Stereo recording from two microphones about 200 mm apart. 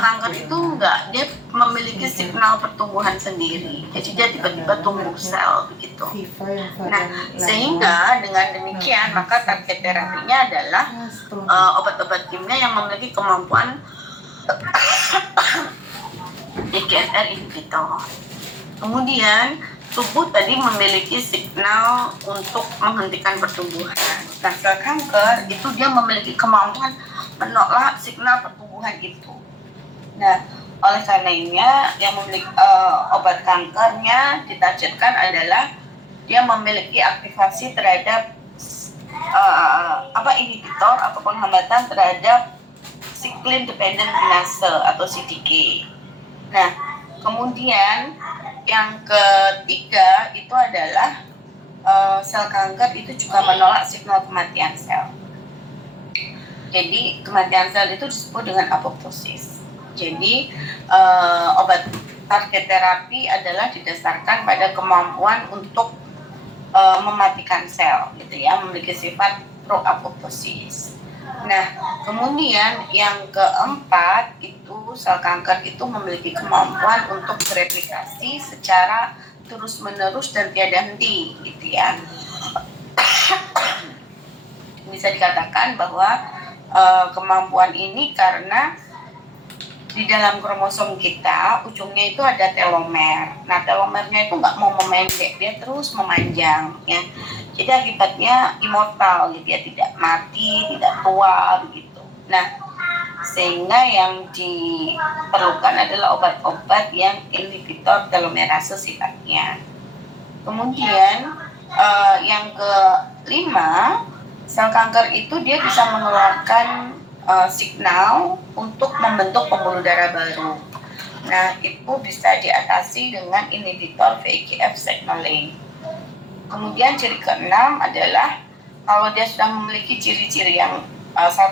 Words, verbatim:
kanker itu enggak, dia memiliki signal pertumbuhan sendiri. Jadi dia tiba-tiba tumbuh sel begitu. Nah, sehingga dengan demikian maka target terapinya adalah uh, obat-obat kimia yang memiliki kemampuan E G F R inhibitor. Kemudian tubuh tadi memiliki signal untuk menghentikan pertumbuhan. Nah, sel kanker itu dia memiliki kemampuan menolak signal pertumbuhan itu. Nah, oleh karenanya yang memiliki uh, obat kankernya ditargetkan adalah dia memiliki aktivasi terhadap uh, apa inhibitor atau penghambatan terhadap cyclin dependent kinase atau C D K. Nah, kemudian yang ketiga itu adalah uh, sel kanker itu juga menolak signal kematian sel. Jadi kematian sel itu disebut dengan apoptosis. Jadi uh, obat target terapi adalah didasarkan pada kemampuan untuk uh, mematikan sel, gitu ya, memiliki sifat pro-apoptosis. Nah, kemudian yang keempat itu sel kanker itu memiliki kemampuan untuk bereplikasi secara terus-menerus dan tiada henti, gitu ya. Bisa dikatakan bahwa uh, kemampuan ini karena di dalam kromosom kita ujungnya itu ada telomer. Nah, telomernya itu nggak mau memendek, dia terus memanjang, ya. Jadi akibatnya immortal, gitu ya, tidak mati, tidak tua, begitu. Nah, sehingga yang diperlukan adalah obat-obat yang inhibitor telomerase sifatnya. Kemudian uh, yang kelima, sel kanker itu dia bisa mengeluarkan Uh, signal untuk membentuk pembuluh darah baru. Nah, itu bisa diatasi dengan inhibitor V E G F signaling. Kemudian ciri keenam adalah kalau dia sudah memiliki ciri-ciri yang uh,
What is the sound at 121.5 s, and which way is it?
Speech, 15° right (ahead or behind).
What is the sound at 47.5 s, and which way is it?
A woman's voice, 20° right (ahead or behind).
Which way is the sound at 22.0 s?
10° right (ahead or behind).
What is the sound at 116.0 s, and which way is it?
A woman's voice, 15° right (ahead or behind).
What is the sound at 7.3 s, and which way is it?
A woman's voice, 20° right (ahead or behind).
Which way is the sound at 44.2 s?
20° right (ahead or behind).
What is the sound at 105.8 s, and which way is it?
A woman's voice, 15° right (ahead or behind).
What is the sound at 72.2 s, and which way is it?
A woman's voice, 20° right (ahead or behind).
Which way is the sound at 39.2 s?
15° right (ahead or behind).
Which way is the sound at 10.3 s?
20° right (ahead or behind).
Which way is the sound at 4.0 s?
15° right (ahead or behind).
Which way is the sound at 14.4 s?
20° right (ahead or behind).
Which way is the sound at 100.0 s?
20° right (ahead or behind).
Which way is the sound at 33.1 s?
20° right (ahead or behind).